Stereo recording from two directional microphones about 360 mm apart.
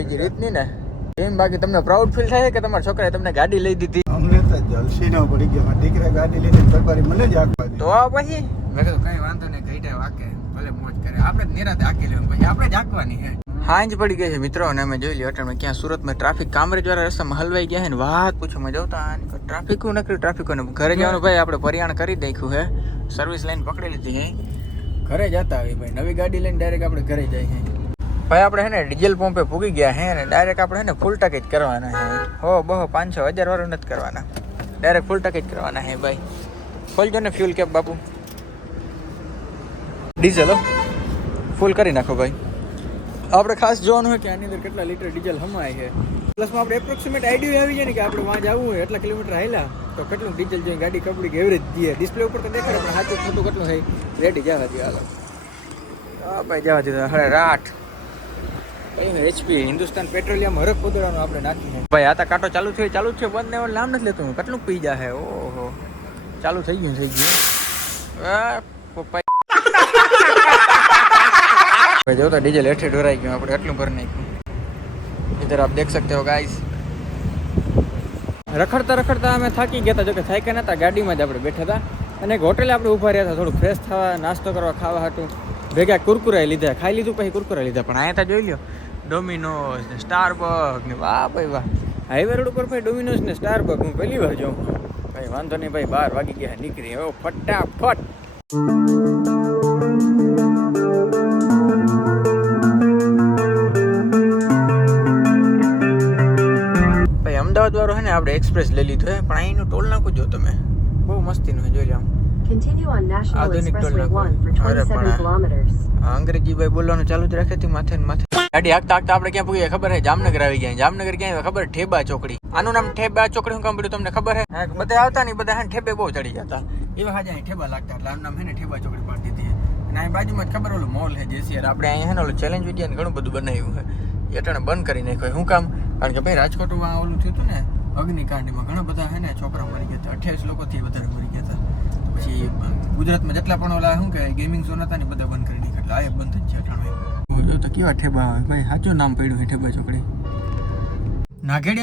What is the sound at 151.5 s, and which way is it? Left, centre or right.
Speech, centre.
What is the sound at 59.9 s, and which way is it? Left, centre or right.
Speech, left.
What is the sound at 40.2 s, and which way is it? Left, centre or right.
Speech, centre.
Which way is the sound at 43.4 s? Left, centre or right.
Centre.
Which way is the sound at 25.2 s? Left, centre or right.
Centre.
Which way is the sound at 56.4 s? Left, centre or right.
Centre.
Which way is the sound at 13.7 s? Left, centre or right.
Centre.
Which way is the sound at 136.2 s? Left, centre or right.
Left.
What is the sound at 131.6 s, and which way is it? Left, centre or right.
Speech, centre.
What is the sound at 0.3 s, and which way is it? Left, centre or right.
Speech, centre.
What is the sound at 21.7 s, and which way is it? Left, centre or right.
Speech, centre.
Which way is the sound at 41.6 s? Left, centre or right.
Centre.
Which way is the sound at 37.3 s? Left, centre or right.
Centre.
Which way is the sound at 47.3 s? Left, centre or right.
Left.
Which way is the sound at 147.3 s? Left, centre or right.
Centre.